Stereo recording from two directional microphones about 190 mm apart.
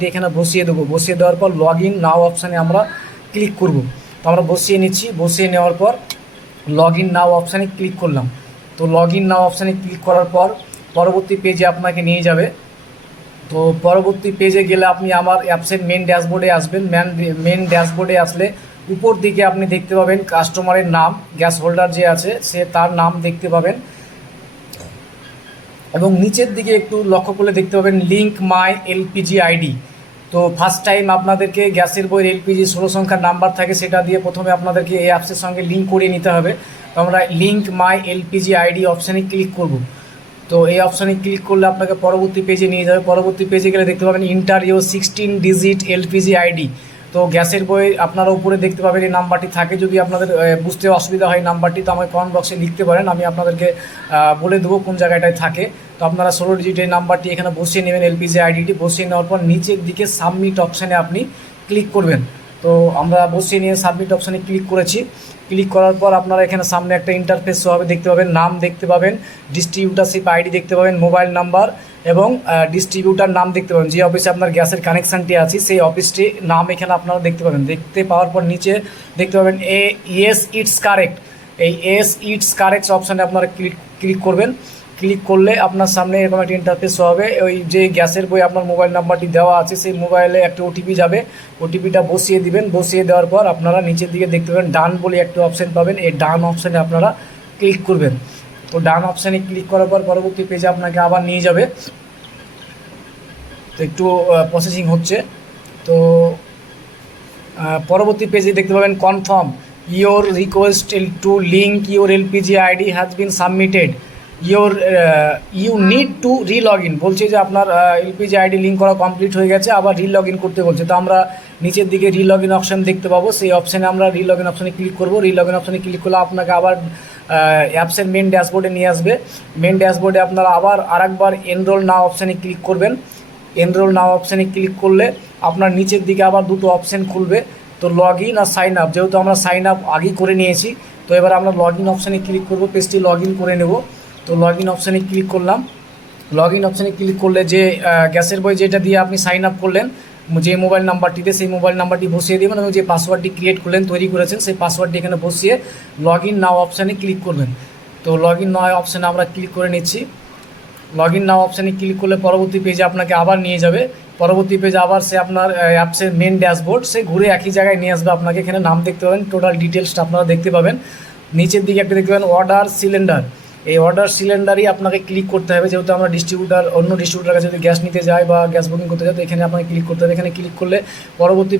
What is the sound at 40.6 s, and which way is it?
A man's voice, 10° right (ahead or behind).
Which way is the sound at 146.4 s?
15° right (ahead or behind).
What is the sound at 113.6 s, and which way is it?
A man's voice, 5° right (ahead or behind).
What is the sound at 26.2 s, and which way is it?
Speech, 10° right (ahead or behind).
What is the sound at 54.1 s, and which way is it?
A man's voice, 5° right (ahead or behind).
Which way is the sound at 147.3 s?
5° right (ahead or behind).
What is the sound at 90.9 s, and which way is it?
Speech, 5° right (ahead or behind).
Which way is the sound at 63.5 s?
10° right (ahead or behind).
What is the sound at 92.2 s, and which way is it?
Speech, 15° right (ahead or behind).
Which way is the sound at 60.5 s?
10° right (ahead or behind).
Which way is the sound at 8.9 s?
10° right (ahead or behind).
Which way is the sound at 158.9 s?
5° right (ahead or behind).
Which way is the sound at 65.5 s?
Centre (ahead or behind).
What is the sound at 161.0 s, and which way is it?
A man's voice, 5° right (ahead or behind).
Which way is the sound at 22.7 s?
10° right (ahead or behind).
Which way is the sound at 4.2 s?
5° right (ahead or behind).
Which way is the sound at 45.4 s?
5° right (ahead or behind).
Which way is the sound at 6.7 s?
10° right (ahead or behind).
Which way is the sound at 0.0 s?
5° right (ahead or behind).